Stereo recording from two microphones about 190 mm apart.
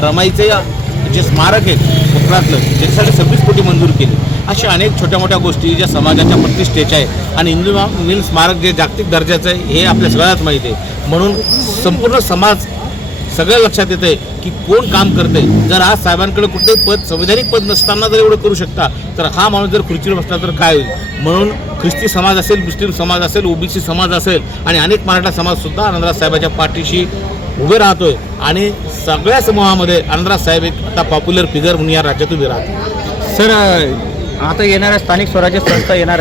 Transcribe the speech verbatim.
रमाईचे जे स्मारक आहे कोकणातलं ज्याच्यासाठी सव्वीस कोटी मंजूर केले, अशा अनेक छोट्या मोठ्या गोष्टी ज्या समाजाच्या प्रतिष्ठेच्या आहे आणि इंदू मिल स्मारक जे जागतिक दर्जाचं आहे हे आपल्या सगळ्यात माहिती आहे. म्हणून संपूर्ण समाज सगळं लक्षात येतं आहे की कोण काम करते. जर आज साहेबांकडे कुठलंही पद संविधानिक पद नसताना जर एवढं करू शकता तर हा माणूस जर खुर्चीवर बसला तर काय होईल. म्हणून ख्रिस्ती समाज असेल, मुस्लिम समाज असेल, ओबीसी समाज असेल आणि अनेक मराठा समाजसुद्धा आनंदराज साहेबाच्या पाठीशी उभे राहतोय आणि सगळ्या समूहामध्ये आनंदराज साहेब एक आता पॉप्युलर फिगर म्हणून या राज्यात उभे राहतो. सर आता येणाऱ्या स्थानिक स्वराज्य संस्था येणार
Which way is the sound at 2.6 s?
60° left (ahead or behind).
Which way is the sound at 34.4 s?
25° left (ahead or behind).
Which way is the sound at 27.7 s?
10° left (ahead or behind).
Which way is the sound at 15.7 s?
10° left (ahead or behind).